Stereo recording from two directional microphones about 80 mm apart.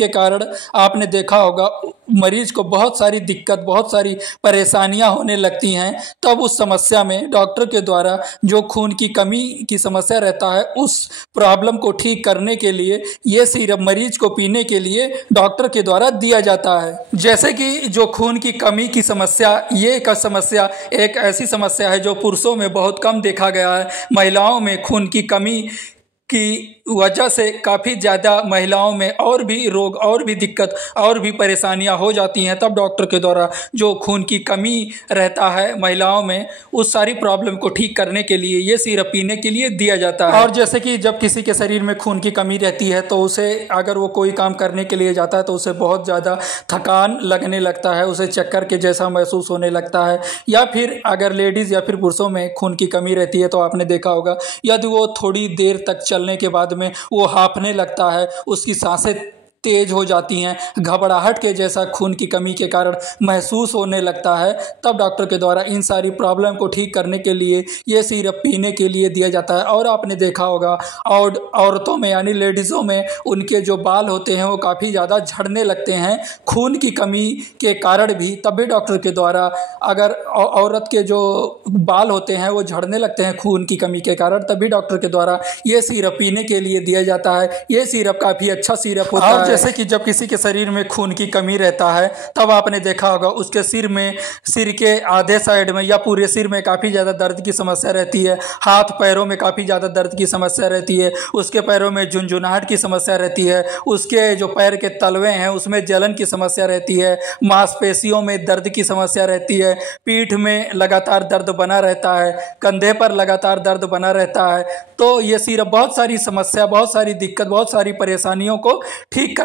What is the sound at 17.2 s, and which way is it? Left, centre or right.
Speech, right.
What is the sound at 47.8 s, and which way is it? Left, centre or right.
Speech, right.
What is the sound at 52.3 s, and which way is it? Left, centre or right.
Speech, right.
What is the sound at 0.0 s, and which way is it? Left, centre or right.
Speech, right.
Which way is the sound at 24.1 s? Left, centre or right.
Right.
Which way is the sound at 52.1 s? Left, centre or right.
Right.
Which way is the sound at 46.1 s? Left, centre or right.
Right.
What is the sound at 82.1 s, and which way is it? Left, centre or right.
Speech, right.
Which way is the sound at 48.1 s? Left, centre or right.
Right.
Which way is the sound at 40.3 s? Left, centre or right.
Right.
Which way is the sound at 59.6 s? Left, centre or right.
Right.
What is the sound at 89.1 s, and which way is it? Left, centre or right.
Speech, right.